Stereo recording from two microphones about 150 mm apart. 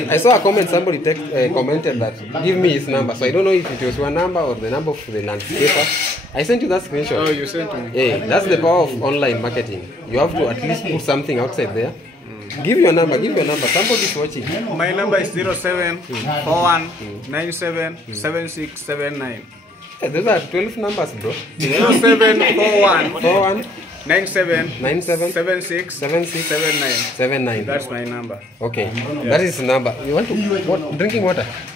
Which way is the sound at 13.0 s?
30° left (ahead or behind).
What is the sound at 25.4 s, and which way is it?
Speech, 10° right (ahead or behind).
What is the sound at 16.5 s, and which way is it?
Speech, 15° right (ahead or behind).